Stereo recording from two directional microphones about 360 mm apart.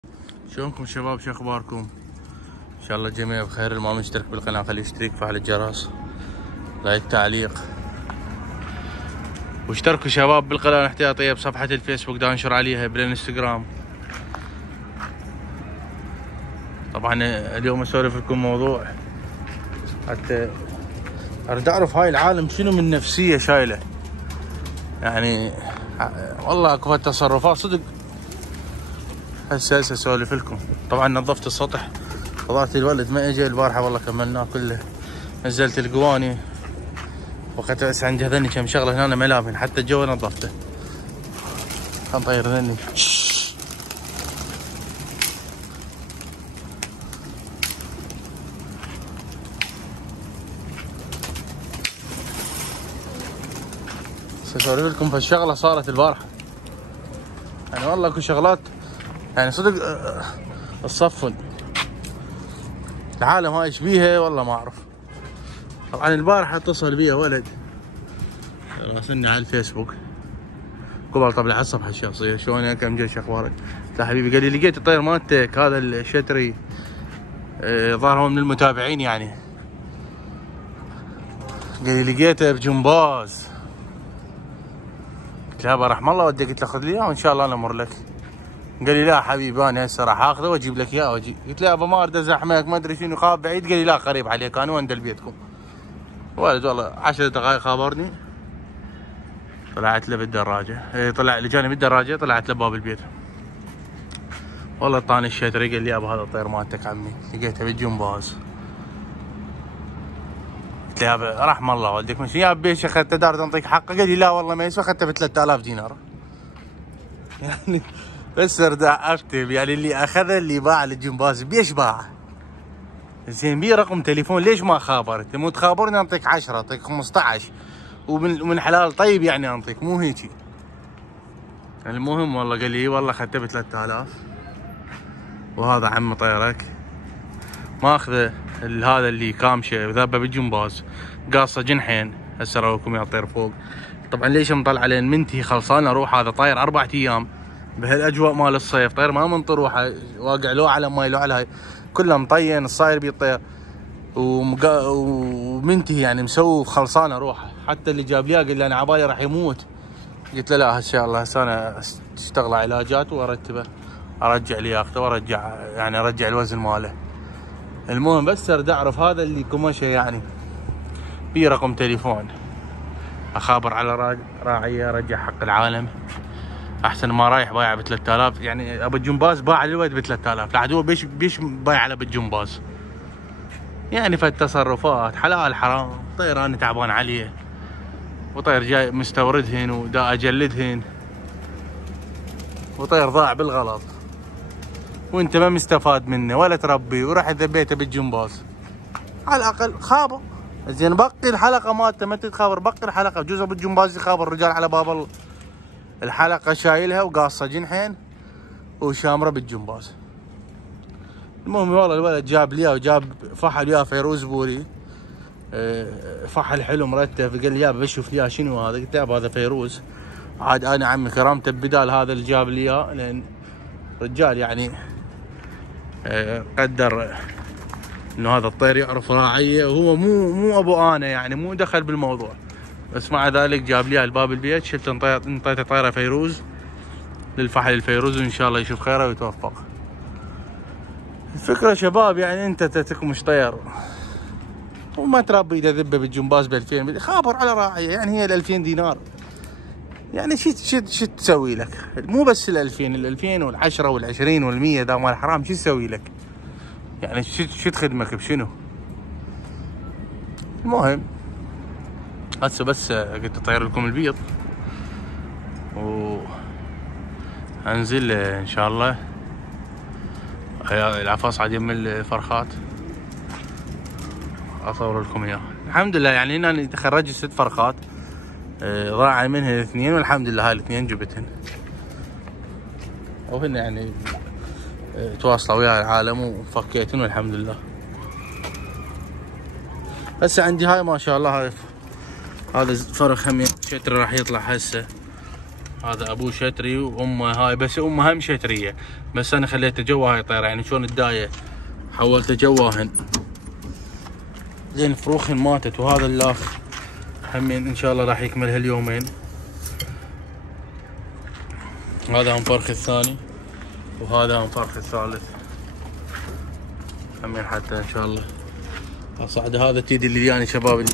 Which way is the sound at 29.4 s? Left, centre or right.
Centre.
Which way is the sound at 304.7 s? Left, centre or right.
Centre.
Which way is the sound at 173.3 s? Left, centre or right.
Centre.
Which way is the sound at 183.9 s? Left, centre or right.
Centre.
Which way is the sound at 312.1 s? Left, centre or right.
Centre.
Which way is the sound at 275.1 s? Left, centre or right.
Centre.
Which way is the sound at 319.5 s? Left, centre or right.
Centre.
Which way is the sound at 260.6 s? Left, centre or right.
Centre.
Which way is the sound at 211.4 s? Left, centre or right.
Centre.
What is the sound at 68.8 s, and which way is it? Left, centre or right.
Speech, centre.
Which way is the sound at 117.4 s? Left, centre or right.
Centre.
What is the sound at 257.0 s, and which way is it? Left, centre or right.
Speech, centre.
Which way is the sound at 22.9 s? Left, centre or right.
Centre.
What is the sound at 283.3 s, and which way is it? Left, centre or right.
Speech, centre.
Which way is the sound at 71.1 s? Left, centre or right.
Centre.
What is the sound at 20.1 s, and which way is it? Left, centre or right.
Speech, centre.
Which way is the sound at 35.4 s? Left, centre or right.
Centre.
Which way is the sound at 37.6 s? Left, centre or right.
Centre.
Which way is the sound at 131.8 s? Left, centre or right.
Centre.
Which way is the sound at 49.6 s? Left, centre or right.
Right.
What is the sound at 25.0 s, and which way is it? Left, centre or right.
Speech, centre.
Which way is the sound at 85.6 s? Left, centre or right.
Centre.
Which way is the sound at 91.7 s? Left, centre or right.
Centre.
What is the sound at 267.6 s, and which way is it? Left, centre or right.
Speech, centre.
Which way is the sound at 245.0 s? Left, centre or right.
Centre.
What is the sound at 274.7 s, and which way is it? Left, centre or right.
Speech, centre.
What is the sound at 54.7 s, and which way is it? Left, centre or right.
Speech, centre.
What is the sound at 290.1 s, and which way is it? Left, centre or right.
Speech, centre.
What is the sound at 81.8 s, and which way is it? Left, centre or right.
Speech, centre.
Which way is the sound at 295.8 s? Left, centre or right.
Centre.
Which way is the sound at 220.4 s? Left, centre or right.
Centre.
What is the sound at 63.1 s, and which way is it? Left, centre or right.
Speech, centre.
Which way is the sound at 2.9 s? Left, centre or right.
Centre.